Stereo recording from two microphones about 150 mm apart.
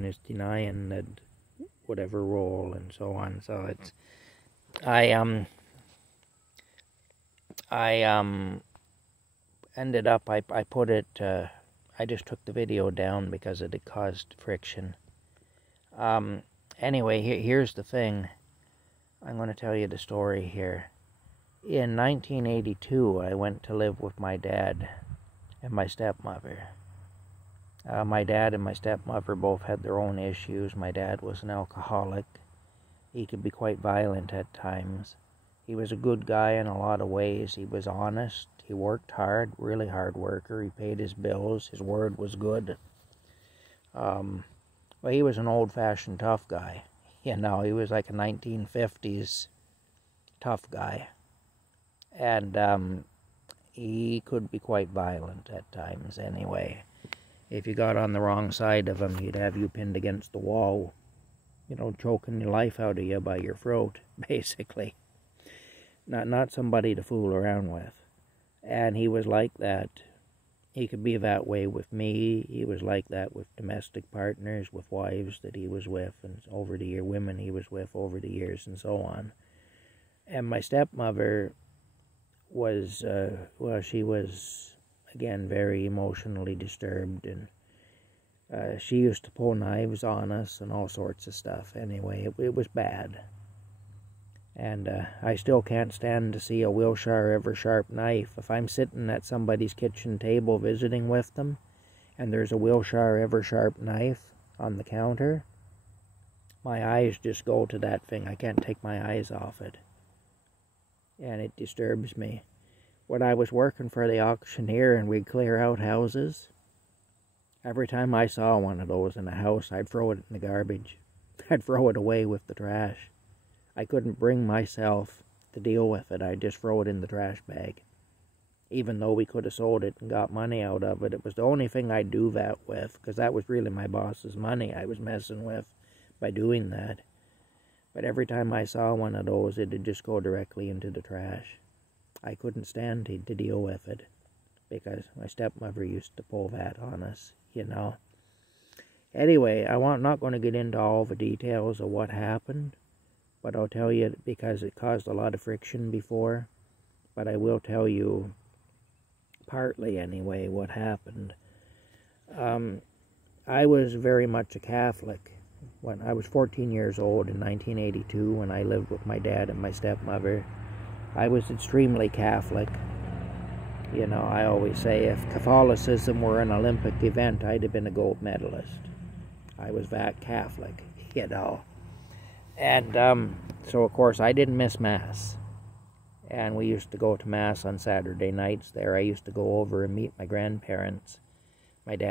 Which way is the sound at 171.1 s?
10° left (ahead or behind).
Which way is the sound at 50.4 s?
15° left (ahead or behind).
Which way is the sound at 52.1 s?
15° left (ahead or behind).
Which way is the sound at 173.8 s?
15° left (ahead or behind).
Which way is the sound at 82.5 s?
15° left (ahead or behind).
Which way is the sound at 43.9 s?
10° left (ahead or behind).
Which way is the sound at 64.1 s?
10° left (ahead or behind).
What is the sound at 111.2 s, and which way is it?
Speech, 10° left (ahead or behind).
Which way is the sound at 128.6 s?
15° left (ahead or behind).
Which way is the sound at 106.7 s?
10° left (ahead or behind).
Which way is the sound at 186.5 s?
15° left (ahead or behind).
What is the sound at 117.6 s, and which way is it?
Speech, 15° left (ahead or behind).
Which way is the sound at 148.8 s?
15° left (ahead or behind).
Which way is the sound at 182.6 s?
15° left (ahead or behind).